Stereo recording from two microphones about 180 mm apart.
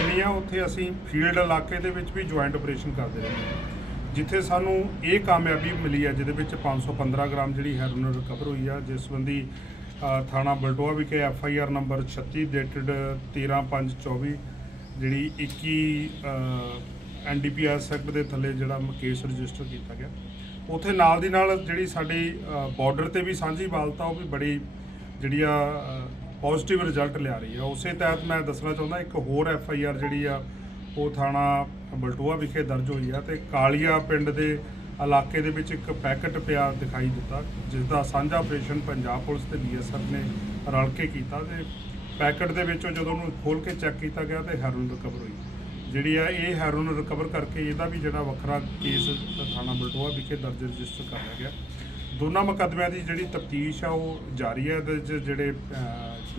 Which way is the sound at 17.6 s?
5° right (ahead or behind).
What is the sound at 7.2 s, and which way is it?
A man's voice, centre (ahead or behind).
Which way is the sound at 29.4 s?
5° right (ahead or behind).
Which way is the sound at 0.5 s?
5° right (ahead or behind).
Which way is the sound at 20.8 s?
5° right (ahead or behind).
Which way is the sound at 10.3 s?
5° right (ahead or behind).